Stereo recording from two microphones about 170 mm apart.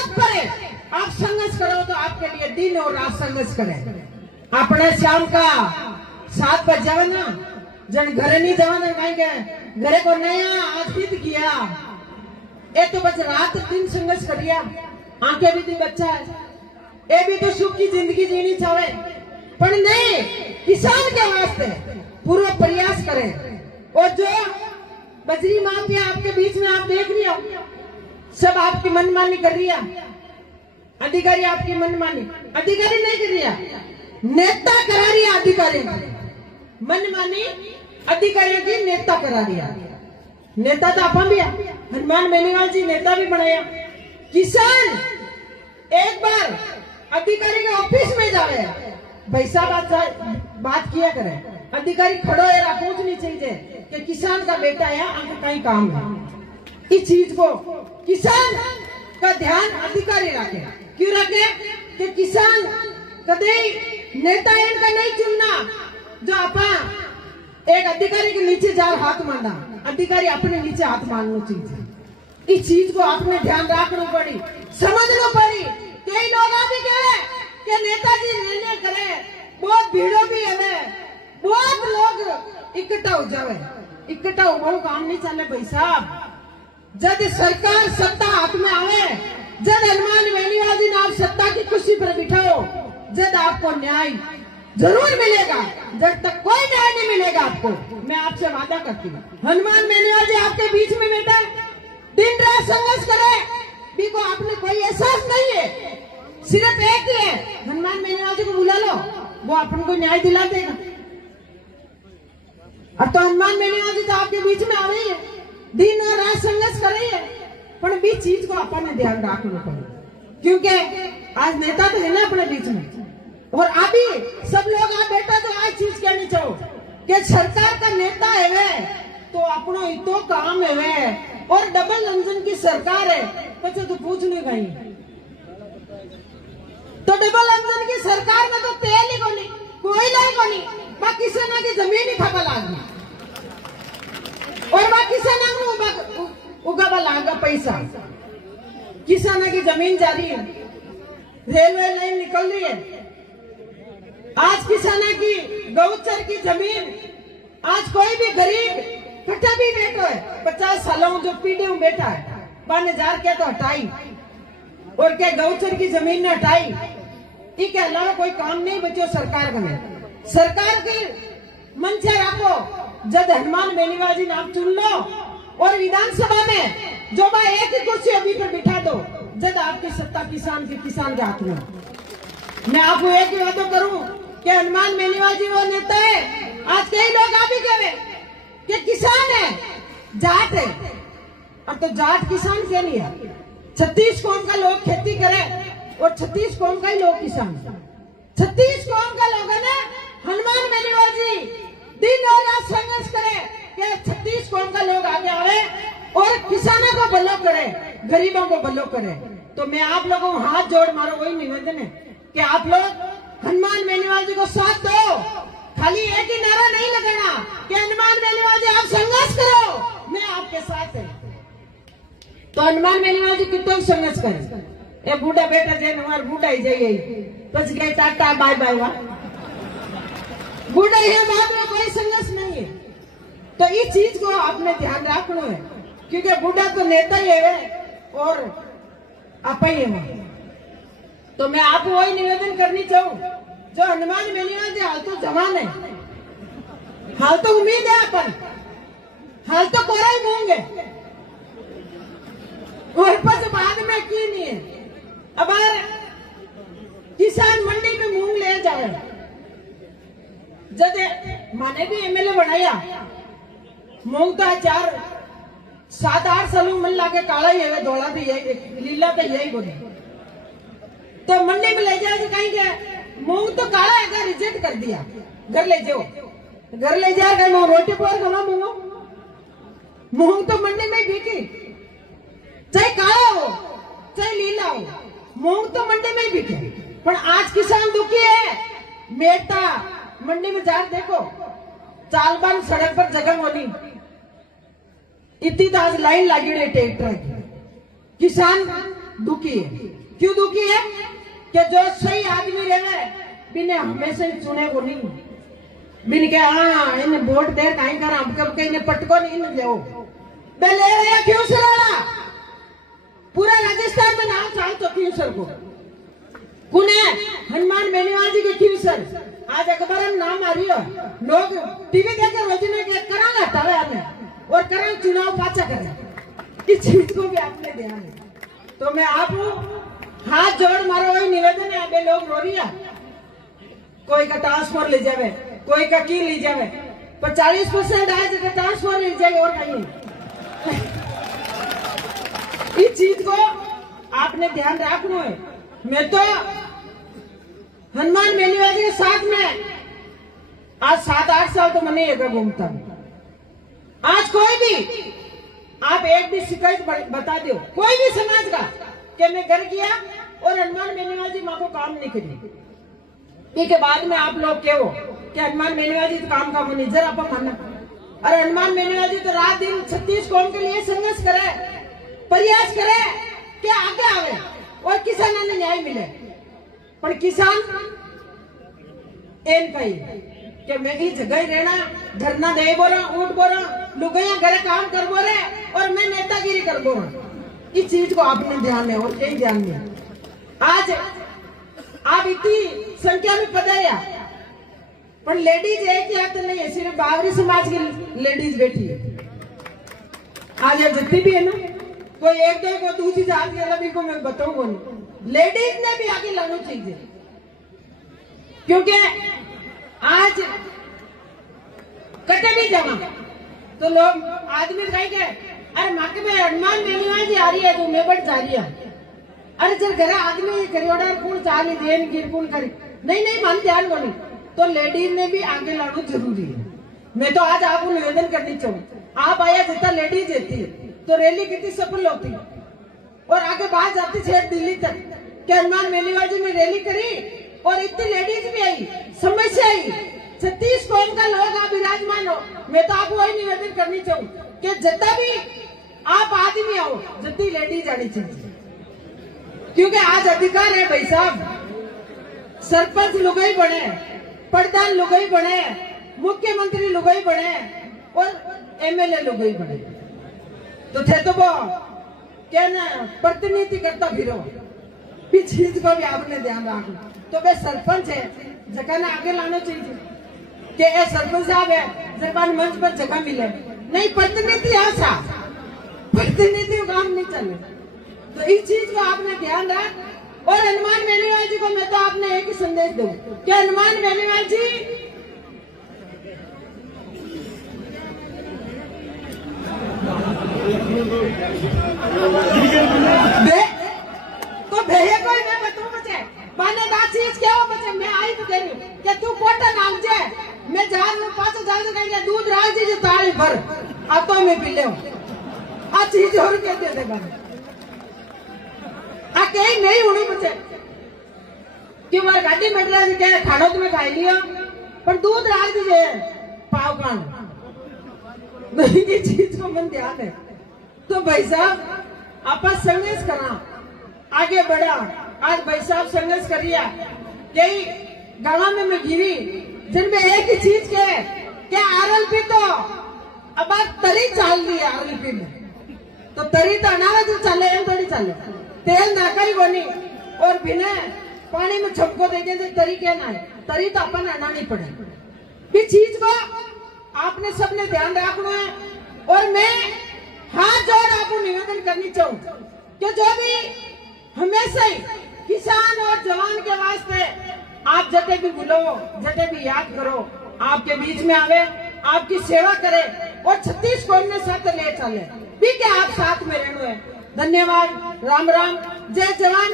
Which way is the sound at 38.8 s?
25° right (ahead or behind).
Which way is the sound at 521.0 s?
30° right (ahead or behind).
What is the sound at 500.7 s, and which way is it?
A woman's voice, 25° right (ahead or behind).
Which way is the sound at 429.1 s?
30° right (ahead or behind).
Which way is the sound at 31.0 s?
25° right (ahead or behind).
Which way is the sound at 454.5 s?
25° right (ahead or behind).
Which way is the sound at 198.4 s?
30° right (ahead or behind).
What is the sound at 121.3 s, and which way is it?
A woman's voice, 30° right (ahead or behind).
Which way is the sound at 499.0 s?
25° right (ahead or behind).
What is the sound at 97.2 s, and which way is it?
A child's voice, 25° right (ahead or behind).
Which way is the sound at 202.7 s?
30° right (ahead or behind).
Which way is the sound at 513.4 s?
25° right (ahead or behind).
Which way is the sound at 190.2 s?
30° right (ahead or behind).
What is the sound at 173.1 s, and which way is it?
Speech, 30° right (ahead or behind).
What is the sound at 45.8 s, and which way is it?
A man's voice, 30° right (ahead or behind).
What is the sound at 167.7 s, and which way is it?
Speech, 30° right (ahead or behind).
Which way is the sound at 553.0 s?
25° right (ahead or behind).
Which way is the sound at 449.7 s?
30° right (ahead or behind).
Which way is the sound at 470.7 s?
30° right (ahead or behind).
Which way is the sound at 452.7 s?
30° right (ahead or behind).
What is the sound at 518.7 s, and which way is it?
Speech, 25° right (ahead or behind).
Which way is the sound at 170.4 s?
30° right (ahead or behind).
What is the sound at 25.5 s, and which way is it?
A man's voice, 25° right (ahead or behind).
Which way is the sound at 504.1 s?
30° right (ahead or behind).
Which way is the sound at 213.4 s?
25° right (ahead or behind).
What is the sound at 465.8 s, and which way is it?
Speech, 25° right (ahead or behind).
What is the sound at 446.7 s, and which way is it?
A woman's voice, 30° right (ahead or behind).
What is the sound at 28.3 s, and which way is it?
A man's voice, 30° right (ahead or behind).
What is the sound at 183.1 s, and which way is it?
Speech, 30° right (ahead or behind).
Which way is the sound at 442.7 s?
30° right (ahead or behind).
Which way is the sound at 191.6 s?
30° right (ahead or behind).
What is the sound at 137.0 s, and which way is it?
A woman's voice, 25° right (ahead or behind).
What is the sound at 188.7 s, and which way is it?
Speech, 30° right (ahead or behind).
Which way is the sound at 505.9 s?
25° right (ahead or behind).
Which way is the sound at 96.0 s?
25° right (ahead or behind).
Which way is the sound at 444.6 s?
30° right (ahead or behind).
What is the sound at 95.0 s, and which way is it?
Chuckle, 25° right (ahead or behind).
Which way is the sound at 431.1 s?
30° right (ahead or behind).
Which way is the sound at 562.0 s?
30° right (ahead or behind).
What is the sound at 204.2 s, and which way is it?
Speech, 30° right (ahead or behind).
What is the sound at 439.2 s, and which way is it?
A woman's voice, 30° right (ahead or behind).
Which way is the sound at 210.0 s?
30° right (ahead or behind).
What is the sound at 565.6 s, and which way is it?
A man's voice, 30° right (ahead or behind).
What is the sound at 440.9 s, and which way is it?
A woman's voice, 30° right (ahead or behind).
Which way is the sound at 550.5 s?
25° right (ahead or behind).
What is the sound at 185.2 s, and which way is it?
Speech, 25° right (ahead or behind).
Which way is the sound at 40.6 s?
25° right (ahead or behind).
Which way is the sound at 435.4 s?
25° right (ahead or behind).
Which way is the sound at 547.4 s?
25° right (ahead or behind).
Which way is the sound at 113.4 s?
25° right (ahead or behind).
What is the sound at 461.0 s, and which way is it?
Speech, 30° right (ahead or behind).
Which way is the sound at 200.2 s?
30° right (ahead or behind).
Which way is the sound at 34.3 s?
25° right (ahead or behind).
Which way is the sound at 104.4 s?
25° right (ahead or behind).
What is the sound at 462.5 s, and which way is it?
Speech, 25° right (ahead or behind).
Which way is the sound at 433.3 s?
30° right (ahead or behind).